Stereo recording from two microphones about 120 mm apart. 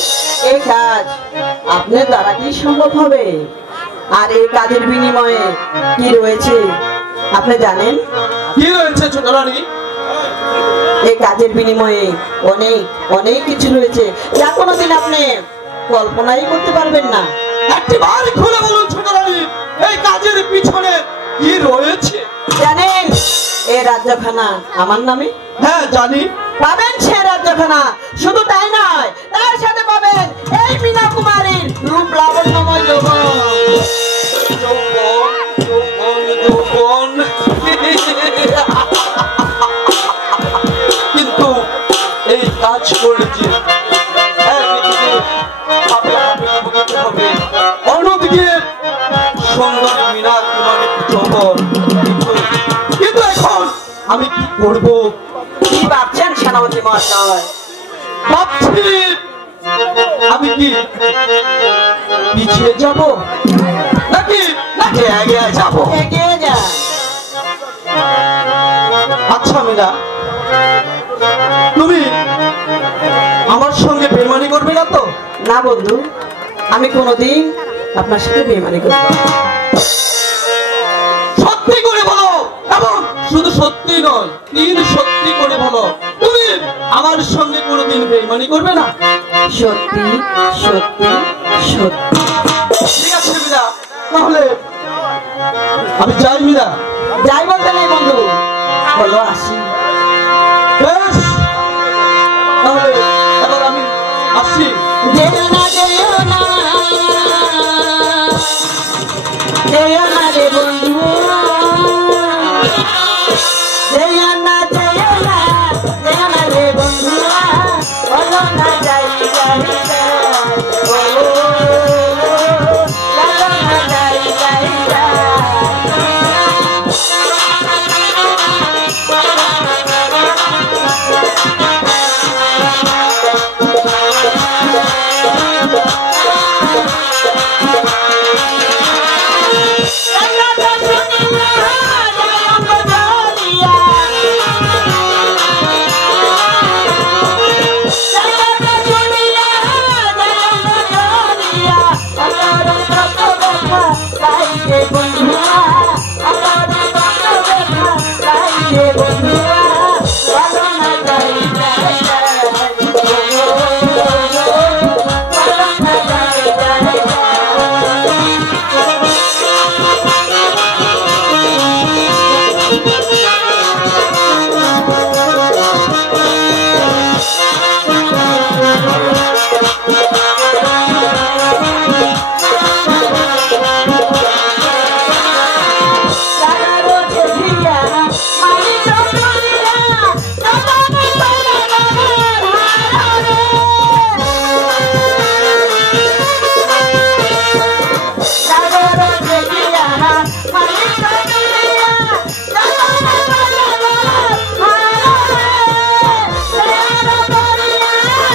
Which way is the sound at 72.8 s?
75° left (ahead or behind).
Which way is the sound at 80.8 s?
25° left (ahead or behind).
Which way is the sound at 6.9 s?
75° left (ahead or behind).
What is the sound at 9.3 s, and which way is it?
Speech, 25° left (ahead or behind).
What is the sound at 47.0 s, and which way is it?
Accordion, 60° left (ahead or behind).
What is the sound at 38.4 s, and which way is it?
Music, 70° left (ahead or behind).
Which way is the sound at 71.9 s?
30° left (ahead or behind).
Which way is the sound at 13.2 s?
25° left (ahead or behind).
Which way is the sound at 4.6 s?
30° left (ahead or behind).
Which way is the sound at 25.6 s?
25° left (ahead or behind).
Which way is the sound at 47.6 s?
25° left (ahead or behind).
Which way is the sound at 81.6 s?
25° left (ahead or behind).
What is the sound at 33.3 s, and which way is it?
Music, 65° left (ahead or behind).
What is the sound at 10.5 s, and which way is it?
Music, 70° left (ahead or behind).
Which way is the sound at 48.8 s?
70° left (ahead or behind).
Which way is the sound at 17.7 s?
25° left (ahead or behind).